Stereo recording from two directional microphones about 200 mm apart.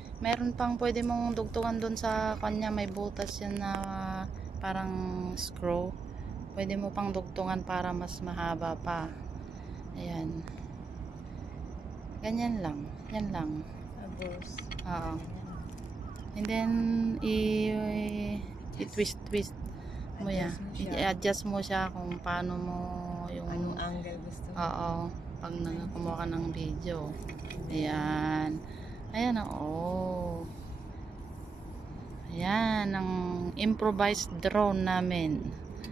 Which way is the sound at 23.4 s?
45° left (ahead or behind).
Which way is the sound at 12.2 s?
Centre (ahead or behind).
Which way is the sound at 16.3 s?
5° right (ahead or behind).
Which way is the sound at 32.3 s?
Centre (ahead or behind).